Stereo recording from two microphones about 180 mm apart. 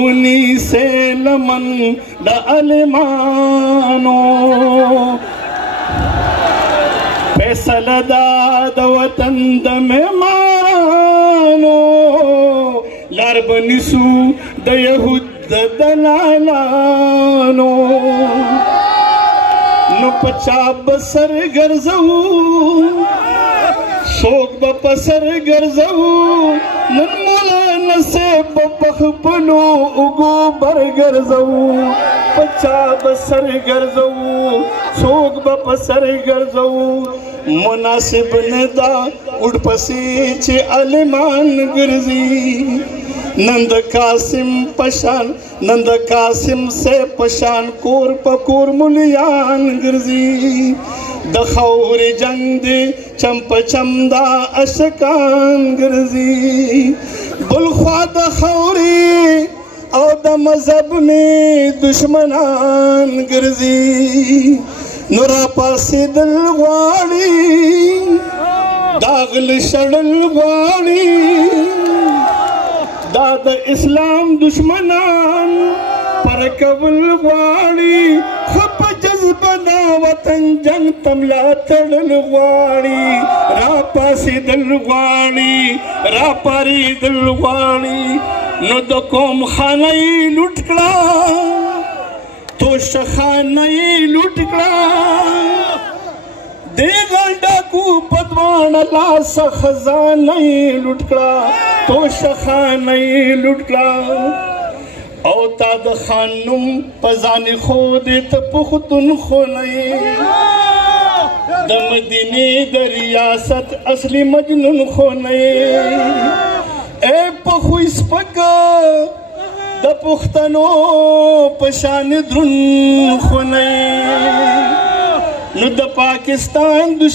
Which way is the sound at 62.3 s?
30° right (ahead or behind).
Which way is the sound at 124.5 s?
65° left (ahead or behind).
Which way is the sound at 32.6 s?
10° right (ahead or behind).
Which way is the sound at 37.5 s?
15° right (ahead or behind).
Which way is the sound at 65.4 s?
55° right (ahead or behind).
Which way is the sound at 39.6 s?
60° right (ahead or behind).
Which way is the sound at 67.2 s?
55° right (ahead or behind).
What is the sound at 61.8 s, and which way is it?
Speech, 50° right (ahead or behind).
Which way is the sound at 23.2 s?
50° left (ahead or behind).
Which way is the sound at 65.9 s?
30° right (ahead or behind).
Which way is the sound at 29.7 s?
35° right (ahead or behind).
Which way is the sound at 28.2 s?
60° right (ahead or behind).